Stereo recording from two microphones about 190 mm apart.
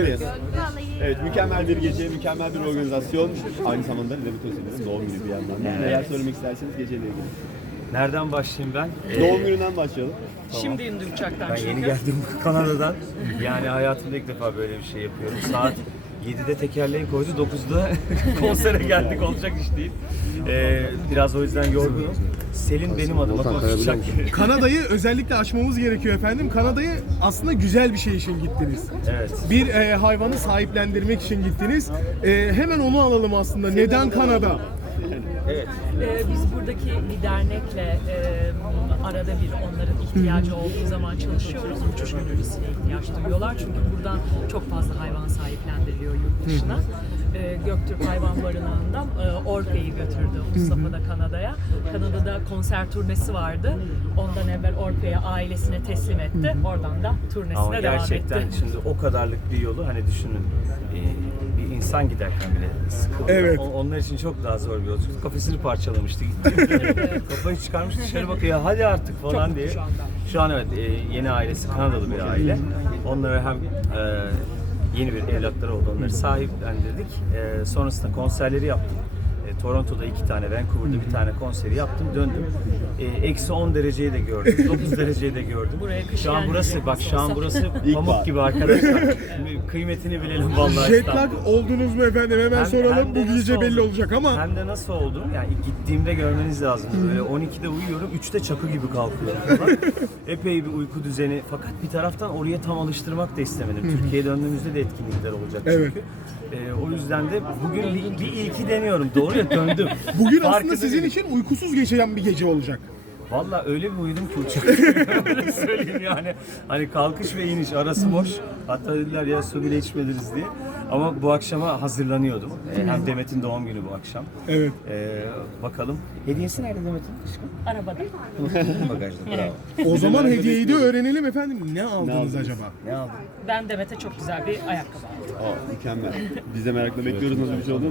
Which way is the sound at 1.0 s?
50° right (ahead or behind).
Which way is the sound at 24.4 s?
65° right (ahead or behind).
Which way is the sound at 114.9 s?
60° right (ahead or behind).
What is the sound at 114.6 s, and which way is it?
Speech, 60° right (ahead or behind).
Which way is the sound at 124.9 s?
15° right (ahead or behind).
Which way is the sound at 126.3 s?
10° right (ahead or behind).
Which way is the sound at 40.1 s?
65° right (ahead or behind).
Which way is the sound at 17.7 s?
5° right (ahead or behind).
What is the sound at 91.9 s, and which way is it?
Speech, 60° right (ahead or behind).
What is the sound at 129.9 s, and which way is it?
A man's voice, 60° right (ahead or behind).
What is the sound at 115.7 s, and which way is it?
A man's voice, 45° right (ahead or behind).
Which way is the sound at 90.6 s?
55° right (ahead or behind).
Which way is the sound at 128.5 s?
50° right (ahead or behind).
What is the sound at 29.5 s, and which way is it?
A man's voice, 55° right (ahead or behind).